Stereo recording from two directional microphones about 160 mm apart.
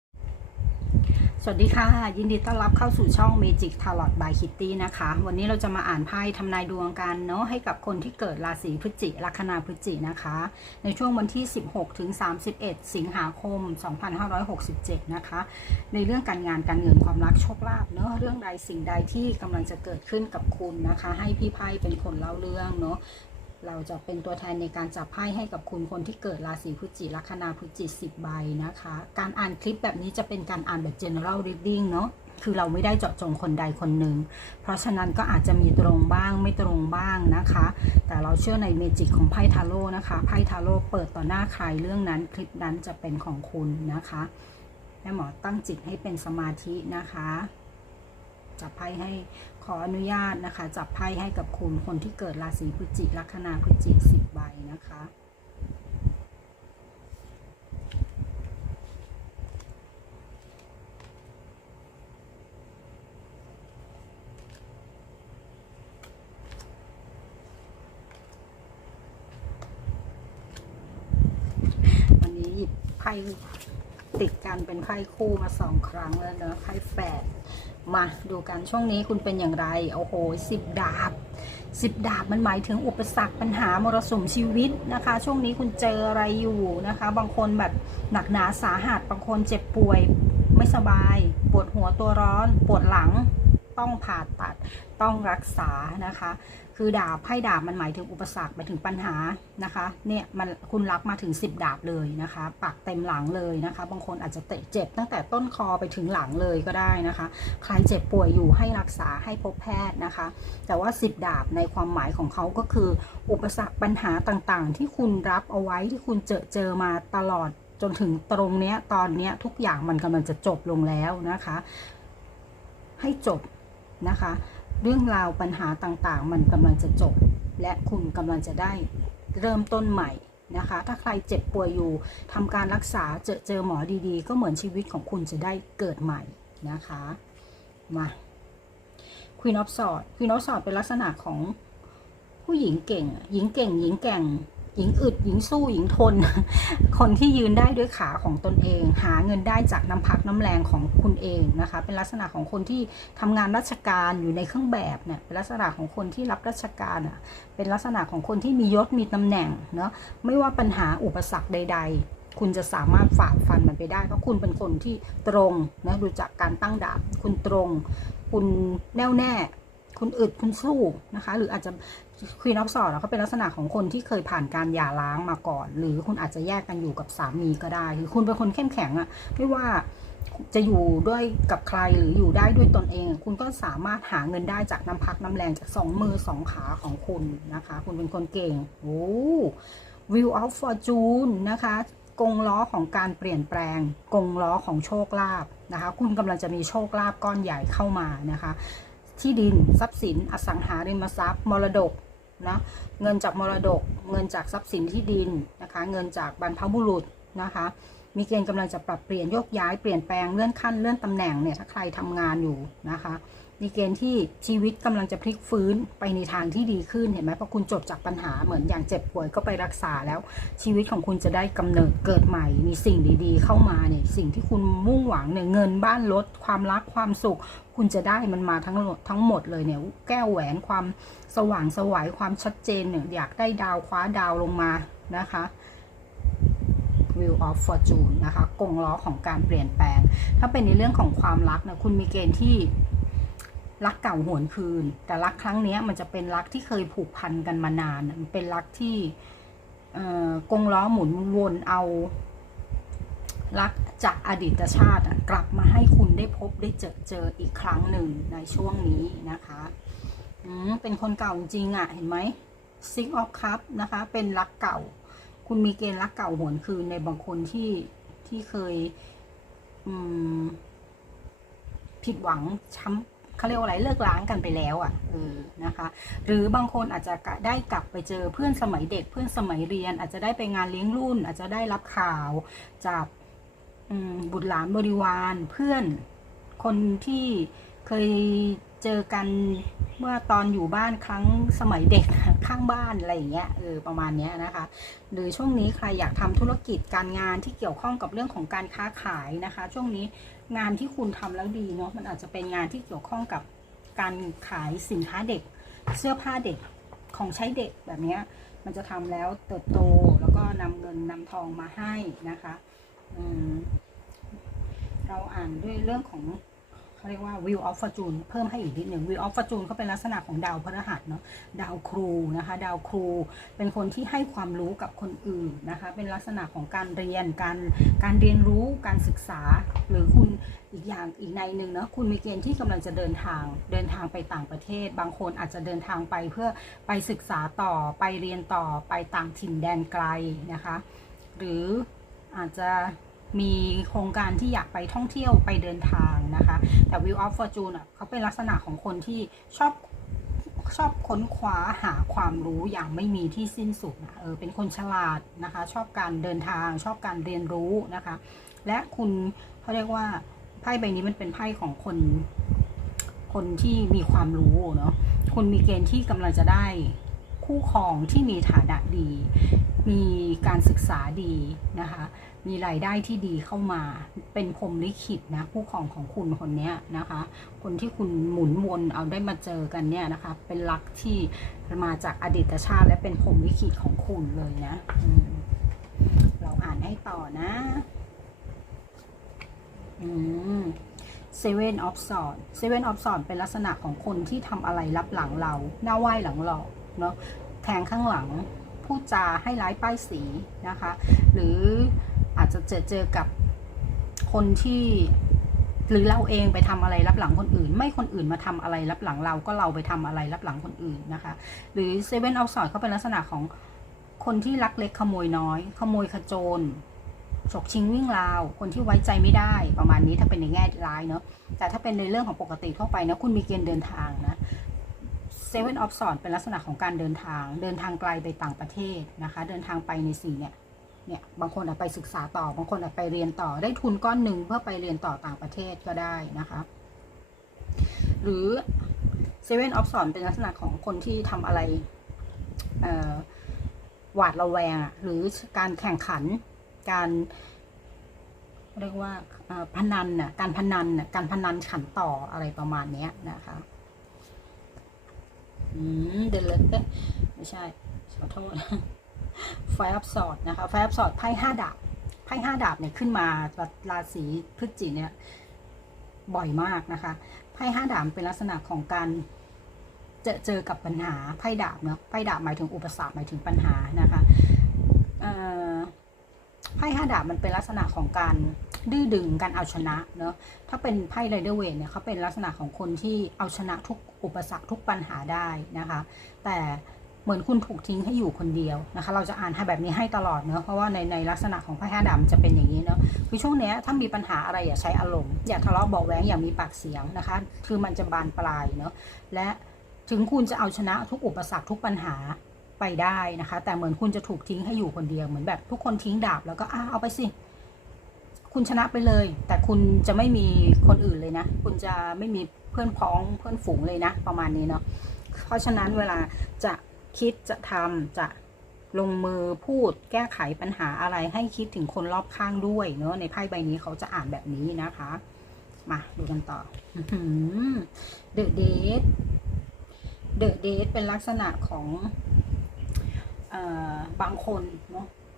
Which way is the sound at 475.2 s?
20° left (ahead or behind).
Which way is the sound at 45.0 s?
15° left (ahead or behind).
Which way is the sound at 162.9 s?
15° left (ahead or behind).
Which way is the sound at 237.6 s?
20° left (ahead or behind).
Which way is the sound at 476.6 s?
20° left (ahead or behind).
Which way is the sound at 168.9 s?
20° left (ahead or behind).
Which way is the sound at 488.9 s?
15° left (ahead or behind).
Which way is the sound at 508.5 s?
20° left (ahead or behind).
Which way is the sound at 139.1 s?
30° left (ahead or behind).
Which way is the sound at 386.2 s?
15° left (ahead or behind).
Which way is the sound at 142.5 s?
25° left (ahead or behind).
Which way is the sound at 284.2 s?
10° left (ahead or behind).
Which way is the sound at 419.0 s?
15° left (ahead or behind).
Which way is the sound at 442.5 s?
20° left (ahead or behind).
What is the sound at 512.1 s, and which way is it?
Speech, 15° left (ahead or behind).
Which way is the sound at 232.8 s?
15° left (ahead or behind).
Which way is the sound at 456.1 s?
30° left (ahead or behind).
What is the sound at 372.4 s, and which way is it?
Speech, 10° left (ahead or behind).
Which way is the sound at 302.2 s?
5° left (ahead or behind).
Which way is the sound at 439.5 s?
20° left (ahead or behind).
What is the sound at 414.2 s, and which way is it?
Speech, 15° left (ahead or behind).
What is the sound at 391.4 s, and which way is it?
Speech, 15° left (ahead or behind).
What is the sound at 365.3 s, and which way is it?
A woman's voice, 5° left (ahead or behind).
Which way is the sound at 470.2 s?
20° left (ahead or behind).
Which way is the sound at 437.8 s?
20° left (ahead or behind).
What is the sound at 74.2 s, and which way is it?
A woman's voice, 15° left (ahead or behind).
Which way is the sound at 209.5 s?
15° left (ahead or behind).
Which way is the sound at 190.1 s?
20° left (ahead or behind).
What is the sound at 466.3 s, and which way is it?
A woman's voice, 20° left (ahead or behind).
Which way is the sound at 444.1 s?
15° left (ahead or behind).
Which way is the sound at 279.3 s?
10° left (ahead or behind).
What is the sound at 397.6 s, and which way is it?
Speech, 15° left (ahead or behind).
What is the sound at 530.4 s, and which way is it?
Speech, 25° left (ahead or behind).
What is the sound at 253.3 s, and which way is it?
Speech, 20° left (ahead or behind).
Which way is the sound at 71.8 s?
10° left (ahead or behind).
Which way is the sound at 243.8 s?
15° left (ahead or behind).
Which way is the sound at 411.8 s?
15° left (ahead or behind).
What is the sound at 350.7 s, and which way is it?
A woman's voice, 20° left (ahead or behind).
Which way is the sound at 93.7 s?
15° left (ahead or behind).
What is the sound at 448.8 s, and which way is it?
Speech, 10° left (ahead or behind).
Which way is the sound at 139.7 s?
25° left (ahead or behind).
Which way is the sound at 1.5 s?
10° left (ahead or behind).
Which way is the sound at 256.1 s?
15° left (ahead or behind).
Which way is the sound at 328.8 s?
10° left (ahead or behind).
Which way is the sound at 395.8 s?
20° left (ahead or behind).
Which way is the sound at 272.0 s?
15° left (ahead or behind).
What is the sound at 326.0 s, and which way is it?
Speech, 5° left (ahead or behind).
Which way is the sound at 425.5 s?
15° left (ahead or behind).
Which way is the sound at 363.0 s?
10° left (ahead or behind).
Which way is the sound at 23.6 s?
25° left (ahead or behind).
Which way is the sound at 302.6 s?
10° left (ahead or behind).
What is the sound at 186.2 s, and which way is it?
A woman's voice, 20° left (ahead or behind).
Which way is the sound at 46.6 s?
15° left (ahead or behind).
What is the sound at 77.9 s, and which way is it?
A woman's voice, 25° left (ahead or behind).